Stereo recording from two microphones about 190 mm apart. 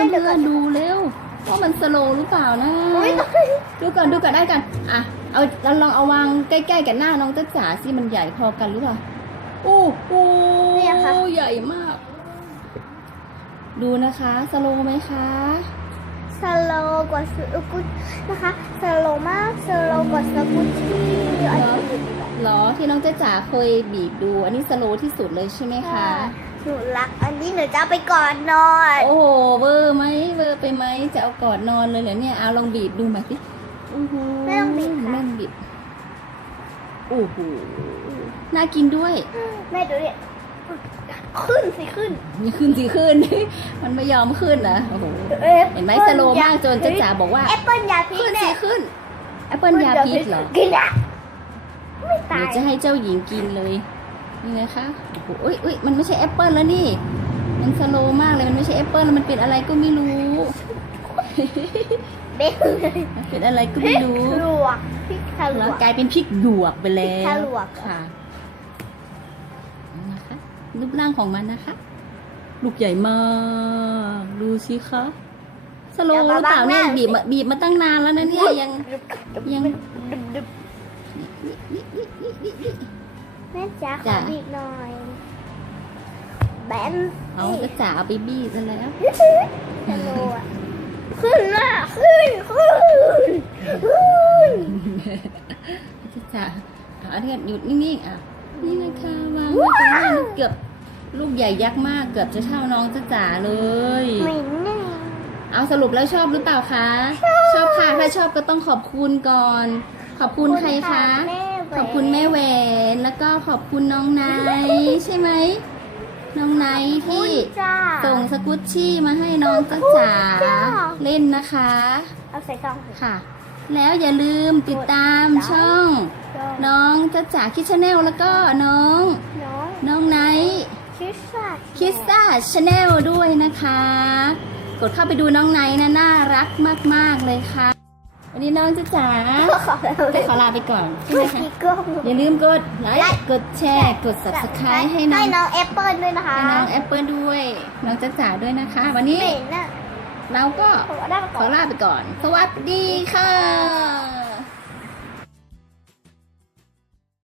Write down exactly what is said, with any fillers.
เรือดูเร็วว่ามันสโลว์หรือเปล่านะดูก่อนดูก่อนได้กันอ่ะเอาเราลองเอาวางใกล้ๆกับหน้าน้องจ๊ะจ๋าสิมันใหญ่พอกันหรือเปล่าโอ้โหใหญ่มากดูนะคะสโลว์ไหมคะสโลว์กว่าสกูตนะคะสโลว์มากสโลว์กว่าสกูตที่อันอื่นหรอที่น้องจ๊ะจ๋าเคยบีบดูอันนี้สโลว์ที่สุดเลยใช่ไหมคะหนูรักอันนี้หนูจะเอาไปก่อนนอนโอ้โหเวอร์ไหมเวอร์ไปไหมจะเอาก่อนนอนเลยเหรอเนี่ยเอาลองบีบดูมาสิไม่ต้องบีบไม่ต้องบีบโอ้โหน่ากินด้วยแม่ดูดิขึ้นสิขึ้นมีขึ้นสิขึ้นมันไม่ยอมขึ้นนะโอ้โหเห็นไหมสโลว์มากจนจ๊ะจ๋าบอกว่าแอปเปิ้ลยาพิษขึ้นสิขึ้นแอปเปิ้ลยาพิษเหรอกินอ่ะไม่ตายเดี๋ยวจะให้เจ้าหญิงกินเลยนี่นะคะโอ้โหอุ้ยอุ้ยมันไม่ใช่แอปเปิ้ลแล้วนี่มันสโลว์มากเลยมันไม่ใช่แอปเปิ้ลแล้วมันเป็นอะไรก็ไม่รู้เป็นอะไรก็ไม่รู้พริกหยวกพริกทะลวกกลายเป็นพริกหยวกไปแล้วพริกทะลวกค่ะนะคะรูปร่างของมันนะคะลูกใหญ่มากดูสิคะสโลว์หรือเปล่าเนี่ยบีบบีบมาตั้งนานแล้วนะเนี่ยยังยังแม่จ๋าขอบีบหน่อยแบนเอาจ๊ะจ๋าเอาไปบีบซะแล้วสโลว์อ่ะขึ้นละขึ้นขึ้นขึ้นจ๊ะจ๋าเอาเทียบหยุดนิ่งๆอ่ะนี่นะคะวางไว้ตรงนี้เกือบลูกใหญ่ยักษ์มากเกือบจะเท่าน้องจ๊ะจ๋าเลยเอาสรุปแล้วชอบหรือเปล่าคะชอบค่ะถ้าชอบก็ต้องขอบคุณก่อนขอบคุณใครคะขอบคุณแม่แหวนแล้วก็ขอบคุณน้องไนท์ใช่ไหมน้องไนท์ที่ส่งสกุชชี่มาให้น้องจ๊ะจ๋าเล่นนะคะเอาใส่ซองค่ะแล้วอย่าลืมติดตามช่องน้องจ๊ะจ๋าคิดชาแนลแล้วก็น้องน้องไนท์คิดซ่าชาแนลด้วยนะคะกดเข้าไปดูน้องไนท์นะน่ารักมากๆเลยค่ะวันนี้น้องจ๊ะจ๋าจะขอลาไปก่อนใช่ไหมคะอย่าลืมกดไลค์กดแชร์กด ซับสไครบ์ ให้น้องแอปเปิลด้วยนะคะให้น้องแอปเปิลด้วยน้องจ๊ะจ๋าด้วยนะคะวันนี้เราก็ขอลาไปก่อนสวัสดีค่ะ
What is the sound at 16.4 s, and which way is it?
Speech, 5° left (ahead or behind).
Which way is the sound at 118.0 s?
50° right (ahead or behind).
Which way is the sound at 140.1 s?
40° right (ahead or behind).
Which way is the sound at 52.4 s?
50° right (ahead or behind).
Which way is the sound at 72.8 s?
55° right (ahead or behind).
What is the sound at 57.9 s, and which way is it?
A woman's voice, 50° right (ahead or behind).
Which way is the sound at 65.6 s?
50° right (ahead or behind).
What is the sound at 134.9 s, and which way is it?
A child's voice, 55° right (ahead or behind).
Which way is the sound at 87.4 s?
55° right (ahead or behind).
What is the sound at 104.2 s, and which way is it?
Speech, 10° left (ahead or behind).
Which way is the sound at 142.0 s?
40° right (ahead or behind).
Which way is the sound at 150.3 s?
45° right (ahead or behind).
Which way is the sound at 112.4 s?
50° right (ahead or behind).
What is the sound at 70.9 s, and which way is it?
A woman's voice, 50° right (ahead or behind).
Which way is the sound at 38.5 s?
50° right (ahead or behind).